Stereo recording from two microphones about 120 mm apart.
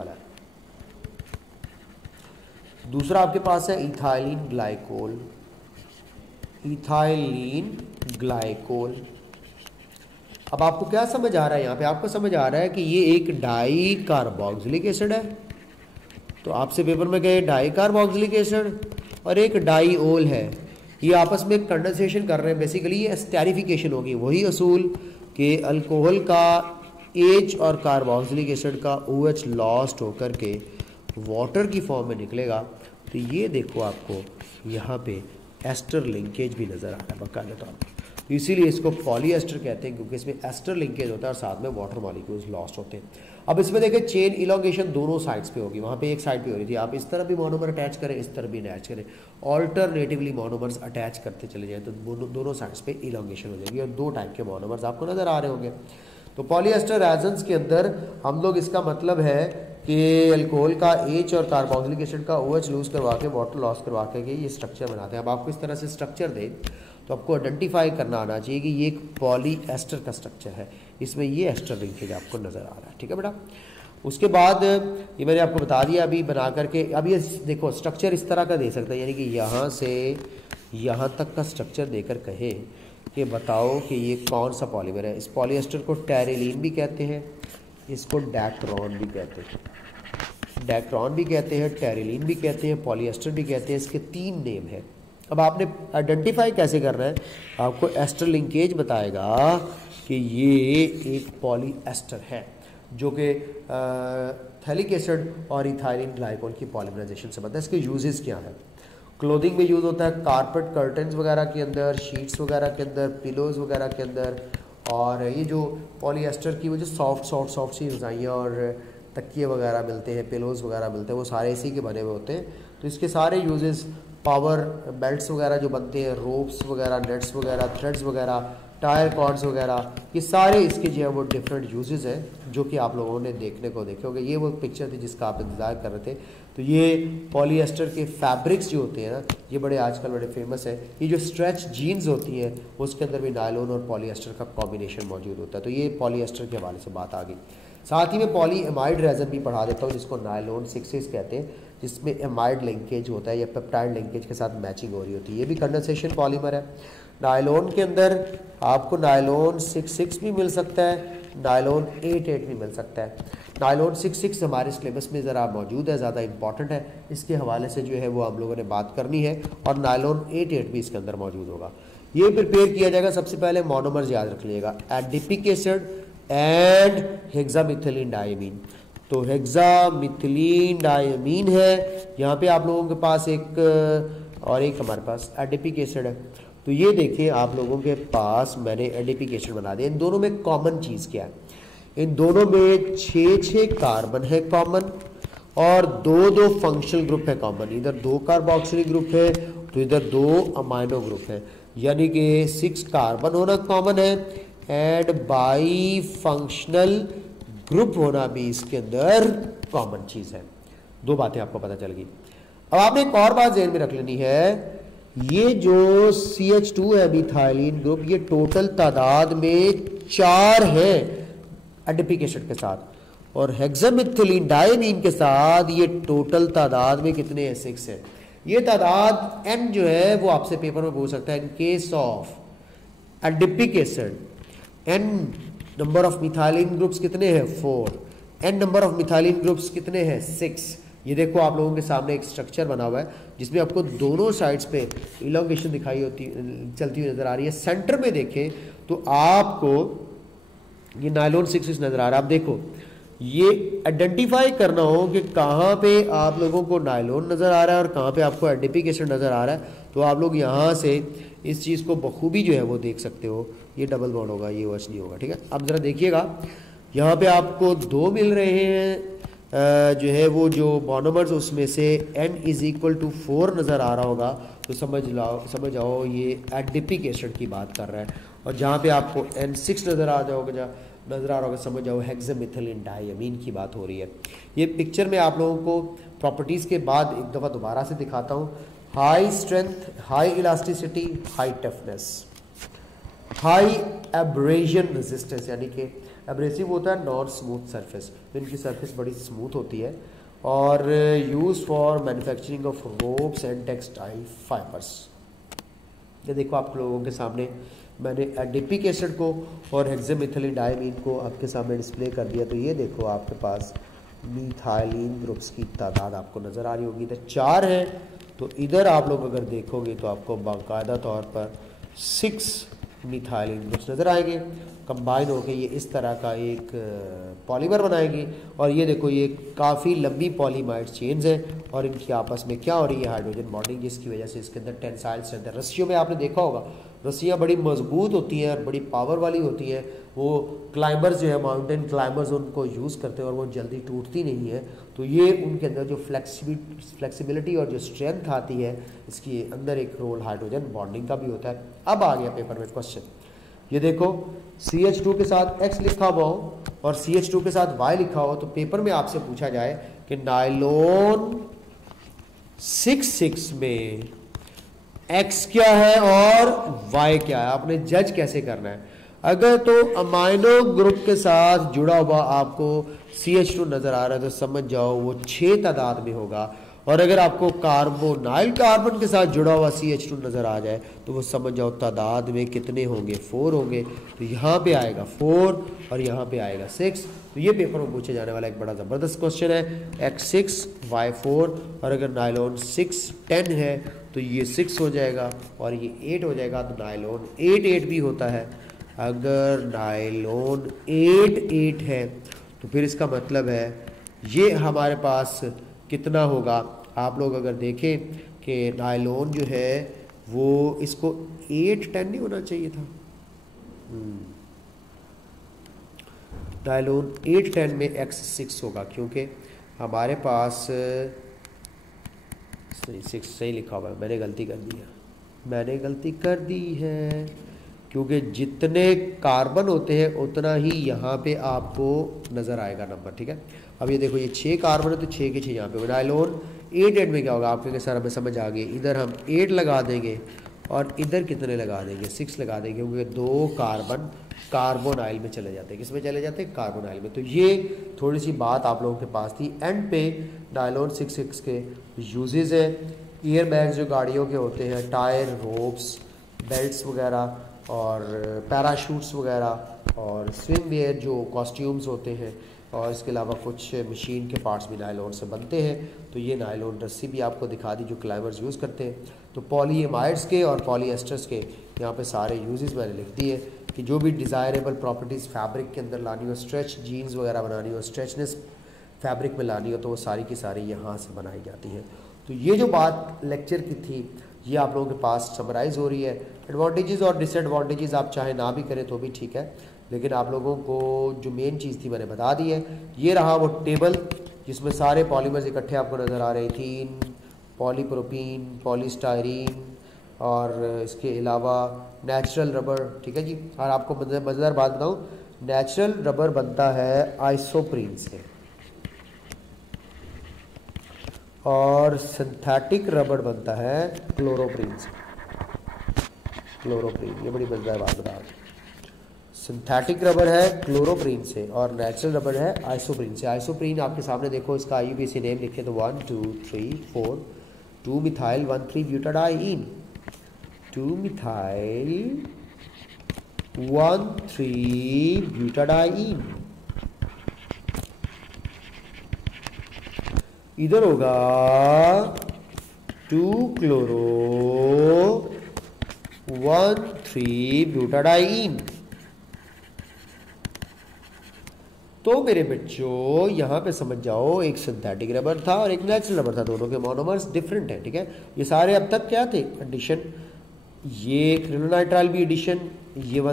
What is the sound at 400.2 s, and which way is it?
Speech, 20° right (ahead or behind).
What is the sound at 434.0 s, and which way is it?
A man's voice, 5° right (ahead or behind).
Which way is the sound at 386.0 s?
5° left (ahead or behind).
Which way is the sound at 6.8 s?
5° right (ahead or behind).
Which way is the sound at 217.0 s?
25° left (ahead or behind).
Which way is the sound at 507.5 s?
Centre (ahead or behind).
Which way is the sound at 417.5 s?
Centre (ahead or behind).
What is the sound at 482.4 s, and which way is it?
A man's voice, centre (ahead or behind).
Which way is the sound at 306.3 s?
Centre (ahead or behind).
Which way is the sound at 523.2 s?
Centre (ahead or behind).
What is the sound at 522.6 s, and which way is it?
Speech, 15° left (ahead or behind).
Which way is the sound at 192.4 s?
20° left (ahead or behind).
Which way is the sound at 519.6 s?
5° left (ahead or behind).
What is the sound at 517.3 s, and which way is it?
Speech, 15° left (ahead or behind).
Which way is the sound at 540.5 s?
15° left (ahead or behind).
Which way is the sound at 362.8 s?
5° left (ahead or behind).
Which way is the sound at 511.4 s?
15° left (ahead or behind).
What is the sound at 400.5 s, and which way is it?
A man's voice, centre (ahead or behind).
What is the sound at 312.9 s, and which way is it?
Speech, 20° left (ahead or behind).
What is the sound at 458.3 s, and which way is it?
Speech, 20° left (ahead or behind).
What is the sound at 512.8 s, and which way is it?
Speech, centre (ahead or behind).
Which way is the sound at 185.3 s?
5° left (ahead or behind).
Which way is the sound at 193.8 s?
Centre (ahead or behind).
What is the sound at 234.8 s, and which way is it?
A man's voice, centre (ahead or behind).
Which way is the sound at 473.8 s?
Centre (ahead or behind).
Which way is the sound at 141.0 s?
5° right (ahead or behind).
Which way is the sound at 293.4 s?
5° right (ahead or behind).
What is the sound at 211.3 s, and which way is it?
A man's voice, centre (ahead or behind).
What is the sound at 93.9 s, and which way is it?
A man's voice, centre (ahead or behind).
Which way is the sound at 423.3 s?
Centre (ahead or behind).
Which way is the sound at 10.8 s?
Centre (ahead or behind).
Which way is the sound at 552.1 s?
Centre (ahead or behind).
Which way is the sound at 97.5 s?
Centre (ahead or behind).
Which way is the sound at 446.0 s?
Centre (ahead or behind).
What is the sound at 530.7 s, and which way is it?
Speech, 15° left (ahead or behind).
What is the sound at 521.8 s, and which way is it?
Speech, centre (ahead or behind).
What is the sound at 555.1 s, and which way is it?
Speech, 5° right (ahead or behind).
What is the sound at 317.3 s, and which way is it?
A man's voice, centre (ahead or behind).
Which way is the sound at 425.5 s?
5° left (ahead or behind).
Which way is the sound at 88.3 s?
20° left (ahead or behind).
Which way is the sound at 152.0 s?
Centre (ahead or behind).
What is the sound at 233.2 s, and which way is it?
A man's voice, 5° left (ahead or behind).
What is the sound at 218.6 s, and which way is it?
A man's voice, centre (ahead or behind).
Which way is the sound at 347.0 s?
5° right (ahead or behind).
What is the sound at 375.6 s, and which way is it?
A man's voice, 5° left (ahead or behind).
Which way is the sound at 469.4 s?
Centre (ahead or behind).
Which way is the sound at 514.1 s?
5° left (ahead or behind).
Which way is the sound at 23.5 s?
Centre (ahead or behind).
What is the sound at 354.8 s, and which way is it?
A man's voice, 25° left (ahead or behind).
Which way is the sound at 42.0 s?
10° right (ahead or behind).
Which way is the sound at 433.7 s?
10° left (ahead or behind).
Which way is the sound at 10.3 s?
25° right (ahead or behind).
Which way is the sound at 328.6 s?
10° left (ahead or behind).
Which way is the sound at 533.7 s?
15° left (ahead or behind).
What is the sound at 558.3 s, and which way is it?
A man's voice, 10° left (ahead or behind).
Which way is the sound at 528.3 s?
20° left (ahead or behind).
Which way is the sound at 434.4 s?
10° left (ahead or behind).